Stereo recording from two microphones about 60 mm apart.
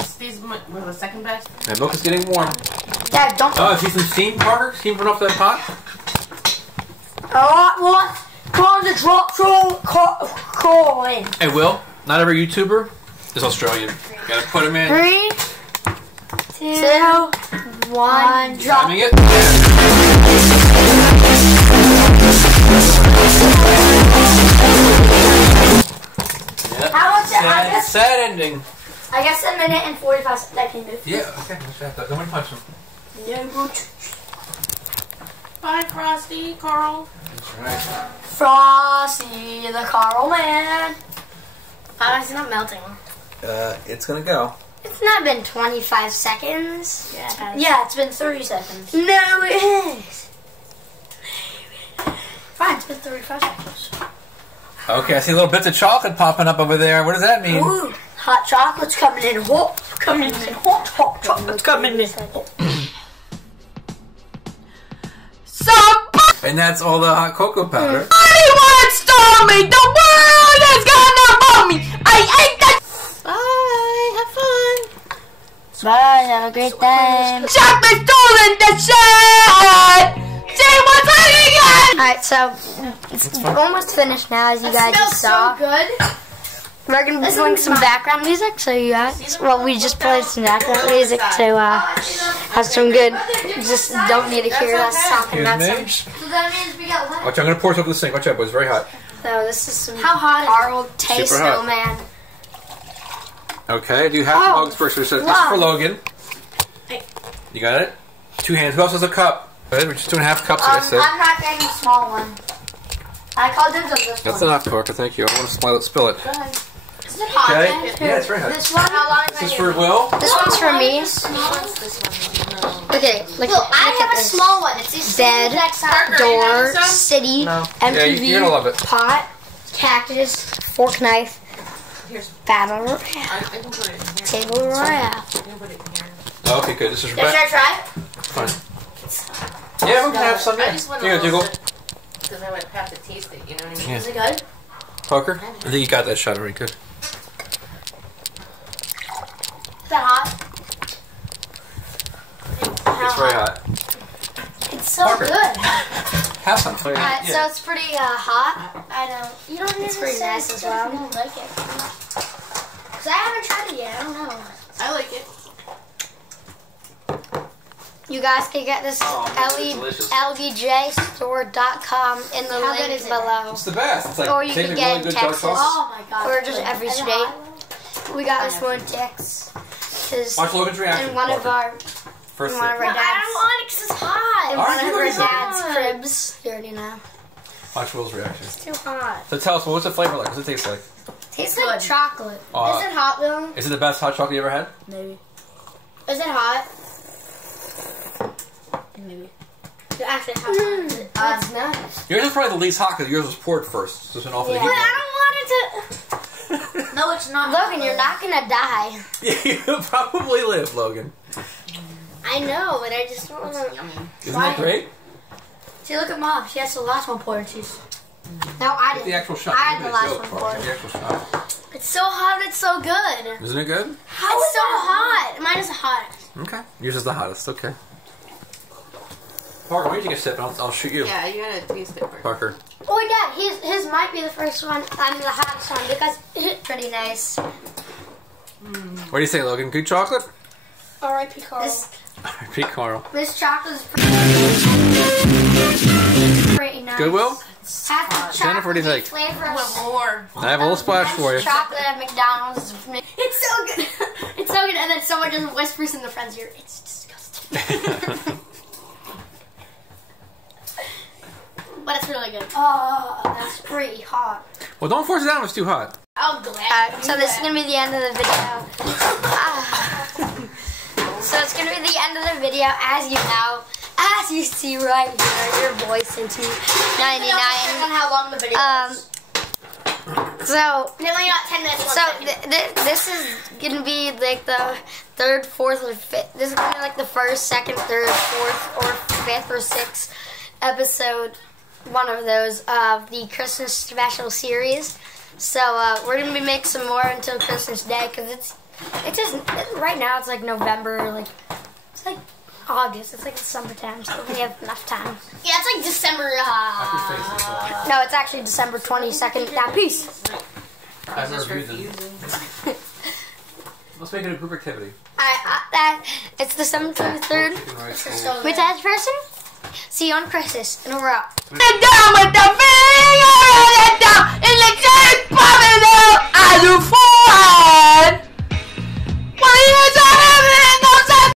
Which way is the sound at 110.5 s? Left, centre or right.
Right.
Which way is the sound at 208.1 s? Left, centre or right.
Centre.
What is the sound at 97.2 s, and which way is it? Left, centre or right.
Speech, right.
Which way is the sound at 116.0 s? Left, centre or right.
Right.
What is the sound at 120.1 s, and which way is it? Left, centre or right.
Speech, centre.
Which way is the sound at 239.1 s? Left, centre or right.
Centre.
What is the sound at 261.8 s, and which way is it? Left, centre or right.
Speech, centre.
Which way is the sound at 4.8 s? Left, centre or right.
Centre.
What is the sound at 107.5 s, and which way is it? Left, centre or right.
Speech, right.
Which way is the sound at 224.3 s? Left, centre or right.
Centre.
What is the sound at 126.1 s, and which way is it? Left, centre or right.
A woman's voice, centre.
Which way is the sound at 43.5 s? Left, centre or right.
Left.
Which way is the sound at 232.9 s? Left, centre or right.
Left.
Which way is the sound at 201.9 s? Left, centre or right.
Right.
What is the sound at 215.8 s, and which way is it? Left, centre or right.
A woman's voice, right.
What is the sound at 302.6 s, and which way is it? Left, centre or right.
A woman's voice, left.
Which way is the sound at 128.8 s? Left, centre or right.
Left.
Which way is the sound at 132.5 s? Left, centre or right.
Centre.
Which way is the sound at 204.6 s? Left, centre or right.
Centre.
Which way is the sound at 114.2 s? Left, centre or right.
Right.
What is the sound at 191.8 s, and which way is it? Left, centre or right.
A woman's voice, left.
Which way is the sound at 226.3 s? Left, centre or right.
Right.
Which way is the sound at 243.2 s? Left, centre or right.
Left.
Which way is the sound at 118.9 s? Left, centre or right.
Centre.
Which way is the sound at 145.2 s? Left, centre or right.
Centre.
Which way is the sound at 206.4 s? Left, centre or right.
Right.